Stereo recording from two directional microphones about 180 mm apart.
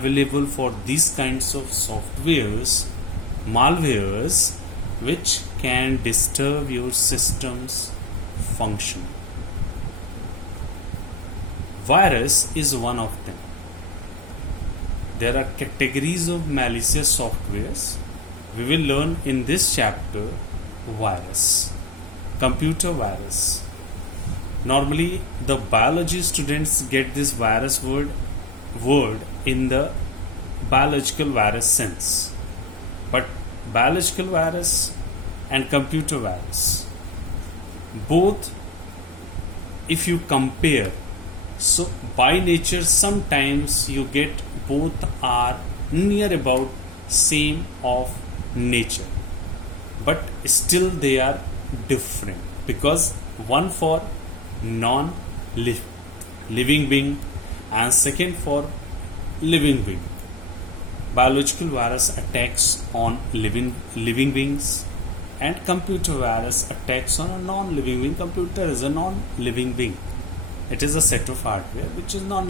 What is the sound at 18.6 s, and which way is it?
Speech, 45° left (ahead or behind).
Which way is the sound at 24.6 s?
40° left (ahead or behind).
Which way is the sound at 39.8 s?
40° left (ahead or behind).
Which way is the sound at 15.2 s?
45° left (ahead or behind).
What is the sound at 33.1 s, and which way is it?
Speech, 45° left (ahead or behind).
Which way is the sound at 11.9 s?
45° left (ahead or behind).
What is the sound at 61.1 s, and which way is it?
Speech, 40° left (ahead or behind).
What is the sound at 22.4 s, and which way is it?
Speech, 45° left (ahead or behind).